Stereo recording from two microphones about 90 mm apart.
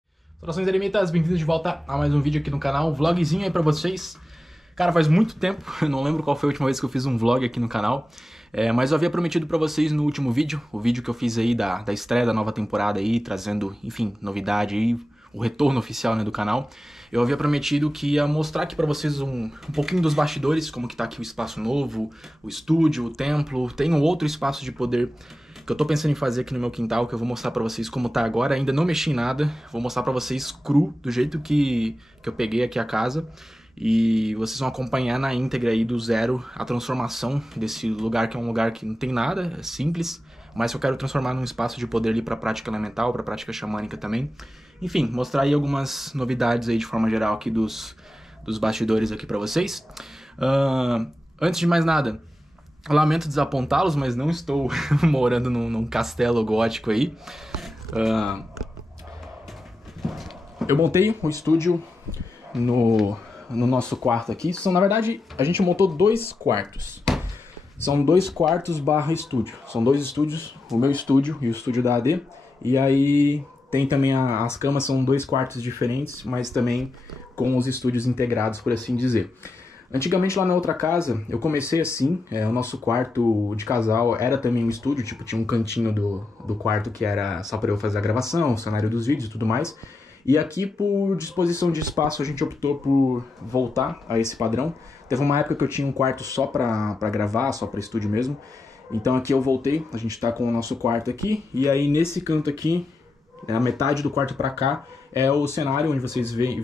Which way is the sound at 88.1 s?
30° left (ahead or behind).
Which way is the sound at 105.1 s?
40° right (ahead or behind).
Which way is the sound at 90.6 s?
35° left (ahead or behind).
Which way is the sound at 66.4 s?
40° right (ahead or behind).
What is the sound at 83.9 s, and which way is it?
Speech, 35° left (ahead or behind).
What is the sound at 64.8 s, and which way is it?
Speech, 25° right (ahead or behind).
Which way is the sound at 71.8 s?
40° right (ahead or behind).